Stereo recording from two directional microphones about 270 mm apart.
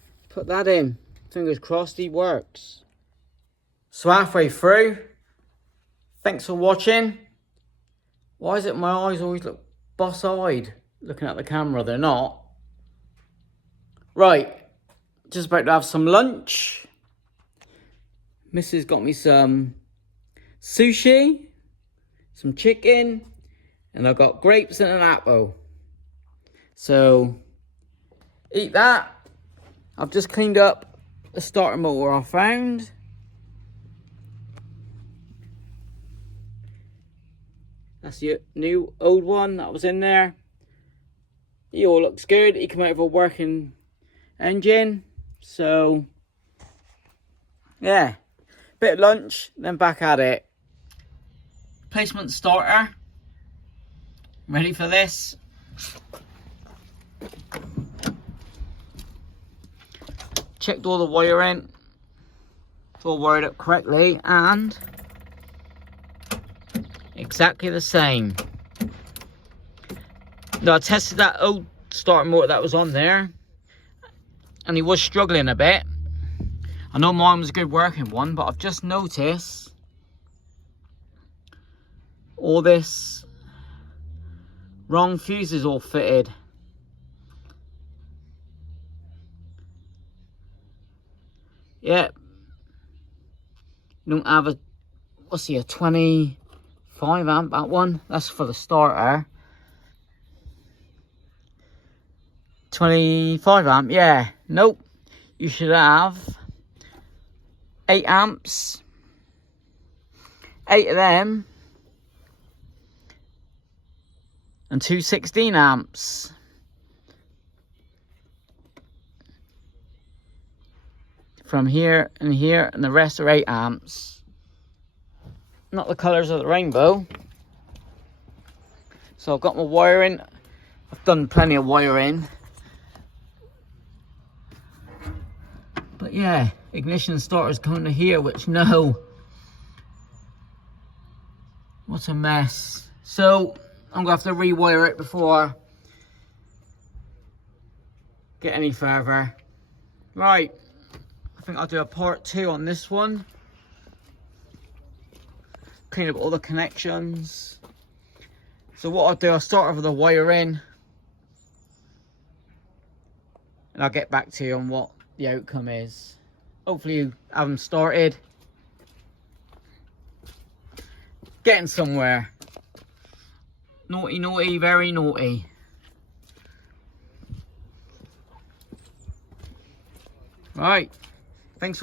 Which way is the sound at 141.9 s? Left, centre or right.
Centre.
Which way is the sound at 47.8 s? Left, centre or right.
Centre.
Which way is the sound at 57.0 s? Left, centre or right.
Centre.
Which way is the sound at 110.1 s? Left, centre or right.
Centre.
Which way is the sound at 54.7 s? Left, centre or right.
Centre.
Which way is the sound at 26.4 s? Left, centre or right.
Left.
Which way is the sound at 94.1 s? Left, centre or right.
Centre.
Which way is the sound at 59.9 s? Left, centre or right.
Centre.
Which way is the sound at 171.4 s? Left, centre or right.
Centre.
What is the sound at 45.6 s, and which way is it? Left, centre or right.
Speech, left.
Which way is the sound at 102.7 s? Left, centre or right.
Centre.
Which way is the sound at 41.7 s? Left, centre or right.
Left.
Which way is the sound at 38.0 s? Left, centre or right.
Centre.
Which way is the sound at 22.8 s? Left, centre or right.
Left.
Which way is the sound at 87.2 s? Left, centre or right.
Centre.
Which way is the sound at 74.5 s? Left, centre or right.
Centre.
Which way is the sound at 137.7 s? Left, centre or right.
Centre.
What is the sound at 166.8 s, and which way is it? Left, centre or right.
Speech, centre.